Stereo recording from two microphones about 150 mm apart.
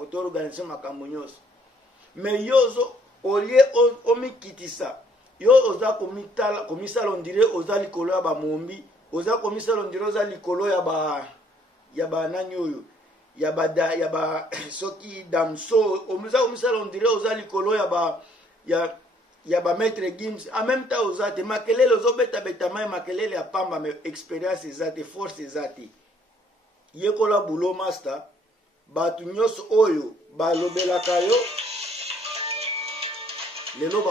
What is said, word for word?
auto-organiser makambo nyonso. Mais yozo, au lieu au mikitisa, yo oza komitala, komisa londire oza likolo ya ba mombi, oza komisa londire oza likolo ya ba, ya ba nani oyo, ya ba da, ya ba soki damso, oza komisa londire oza likolo ya ba, ya, ya ba maître Gims, en même temps oza te, makelele ozo beta beta mai makelele ya pamba, mais expérience ezate, force ezate. Yekola boulot master, batu nyos oyo, ba lobelaka yo, lelo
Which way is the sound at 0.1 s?
10° right (ahead or behind).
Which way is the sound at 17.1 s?
5° right (ahead or behind).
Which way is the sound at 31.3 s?
45° right (ahead or behind).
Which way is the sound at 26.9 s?
10° right (ahead or behind).